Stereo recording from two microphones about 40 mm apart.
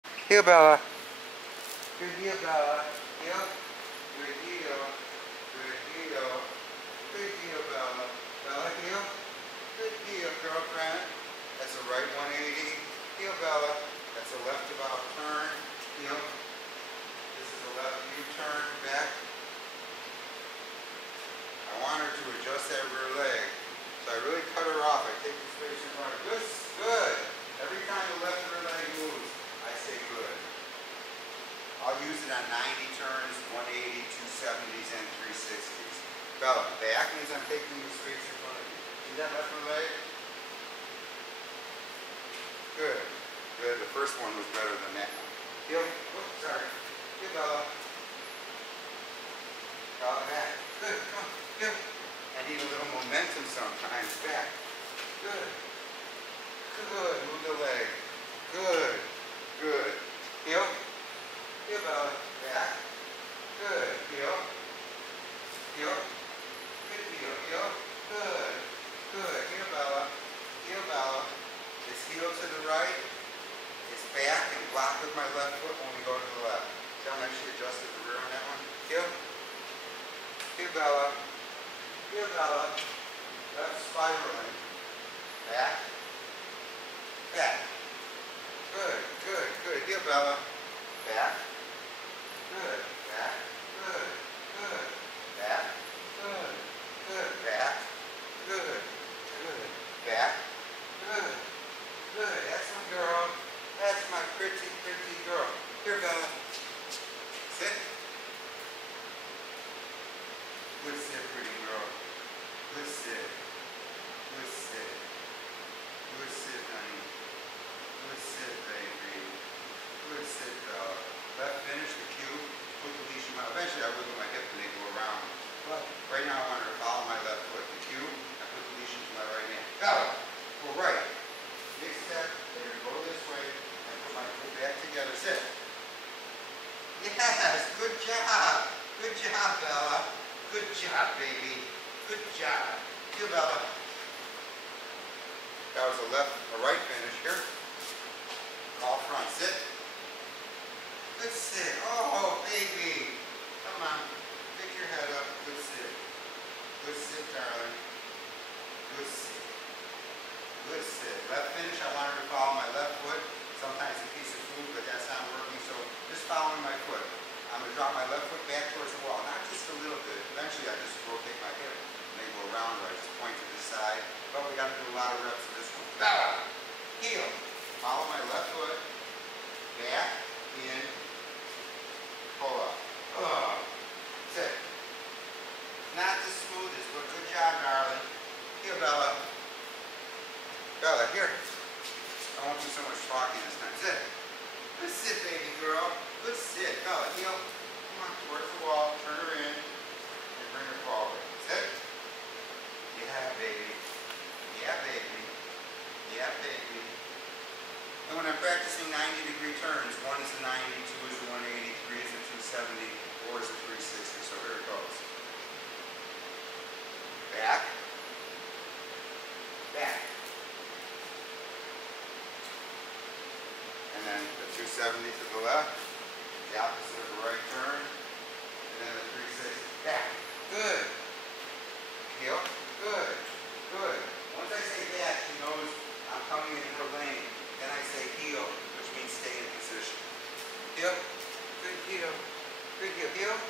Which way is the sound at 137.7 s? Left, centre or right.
Centre.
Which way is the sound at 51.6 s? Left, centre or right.
Centre.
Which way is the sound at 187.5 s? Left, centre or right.
Left.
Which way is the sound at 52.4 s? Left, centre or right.
Centre.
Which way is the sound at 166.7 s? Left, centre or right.
Left.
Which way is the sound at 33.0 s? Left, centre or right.
Left.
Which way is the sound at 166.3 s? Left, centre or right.
Centre.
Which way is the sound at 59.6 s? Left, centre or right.
Left.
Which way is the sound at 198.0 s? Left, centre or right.
Left.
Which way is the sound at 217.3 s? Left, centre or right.
Centre.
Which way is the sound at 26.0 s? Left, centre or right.
Left.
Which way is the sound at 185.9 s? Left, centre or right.
Centre.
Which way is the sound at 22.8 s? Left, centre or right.
Left.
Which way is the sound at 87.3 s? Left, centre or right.
Centre.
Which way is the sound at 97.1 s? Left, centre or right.
Centre.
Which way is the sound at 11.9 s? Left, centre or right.
Centre.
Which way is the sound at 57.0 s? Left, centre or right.
Left.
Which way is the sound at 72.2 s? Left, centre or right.
Centre.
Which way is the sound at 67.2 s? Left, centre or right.
Left.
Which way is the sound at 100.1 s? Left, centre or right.
Left.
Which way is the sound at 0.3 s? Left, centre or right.
Right.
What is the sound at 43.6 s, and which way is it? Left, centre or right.
Air conditioning, left.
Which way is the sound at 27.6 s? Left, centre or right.
Left.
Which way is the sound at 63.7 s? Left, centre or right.
Left.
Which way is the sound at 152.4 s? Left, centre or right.
Centre.